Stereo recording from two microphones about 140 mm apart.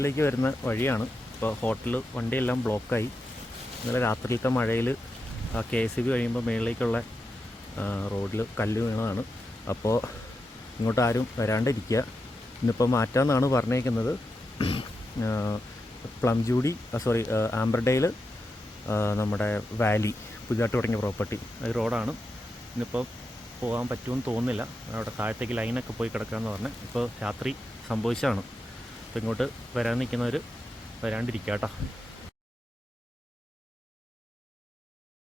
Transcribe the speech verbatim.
ിലേക്ക് വരുന്ന വഴിയാണ്. ഇപ്പോൾ ഹോട്ടൽ വണ്ടിയെല്ലാം ബ്ലോക്കായി. ഇന്നലെ രാത്രിയിലത്തെ മഴയിൽ ആ കെ എസ് ഇ ബി കഴിയുമ്പോൾ മേളിലേക്കുള്ള റോഡിൽ കല്ല് വീണതാണ്. അപ്പോൾ ഇങ്ങോട്ട് ആരും വരാണ്ടിരിക്കുക. ഇന്നിപ്പോൾ മാറ്റാമെന്നാണ് പറഞ്ഞേക്കുന്നത്. പ്ലംജൂഡി സോറി ആംബർഡെയിൽ നമ്മുടെ വാലി പുതിയതായിട്ട് തുടങ്ങിയ പ്രോപ്പർട്ടി ഈ റോഡാണ്. ഇന്നിപ്പോൾ പോകാൻ പറ്റുമെന്ന് തോന്നുന്നില്ല. അവിടെ താഴത്തേക്ക് ലൈനൊക്കെ പോയി കിടക്കാമെന്ന് പറഞ്ഞാൽ ഇപ്പോൾ രാത്രി സംഭവിച്ചതാണ്. അപ്പോൾ ഇങ്ങോട്ട് വരാൻ നിൽക്കുന്നവർ വരാണ്ടിരിക്കുക കേട്ടോ.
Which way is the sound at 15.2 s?
20° left (ahead or behind).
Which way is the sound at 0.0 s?
20° left (ahead or behind).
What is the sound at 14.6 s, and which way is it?
Speech, 40° left (ahead or behind).